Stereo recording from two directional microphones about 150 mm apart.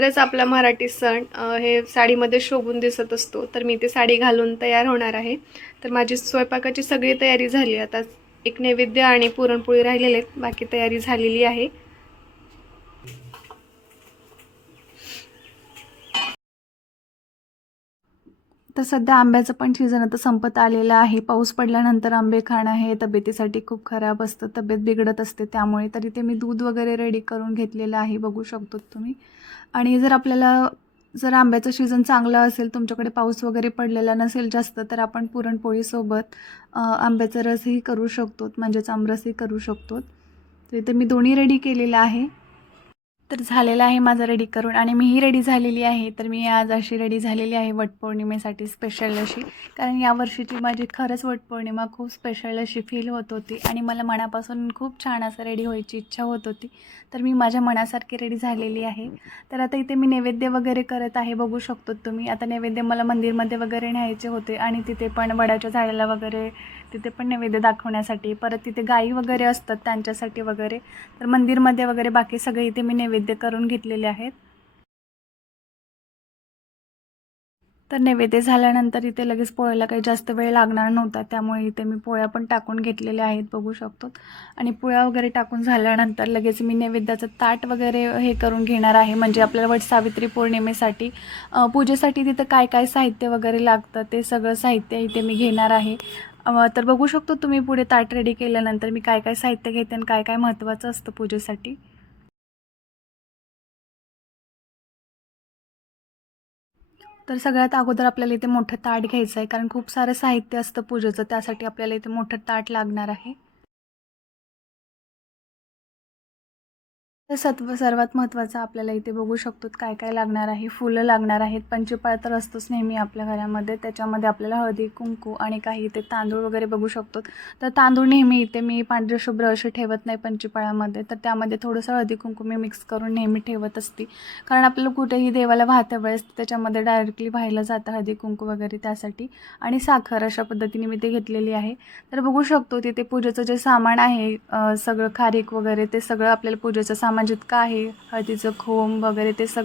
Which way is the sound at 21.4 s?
35° left (ahead or behind).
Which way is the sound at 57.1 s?
25° left (ahead or behind).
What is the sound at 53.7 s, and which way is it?
A woman's voice, 35° left (ahead or behind).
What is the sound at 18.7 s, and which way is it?
A woman's voice, 35° left (ahead or behind).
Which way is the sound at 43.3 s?
40° left (ahead or behind).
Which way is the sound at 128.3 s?
25° left (ahead or behind).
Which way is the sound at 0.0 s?
Centre (ahead or behind).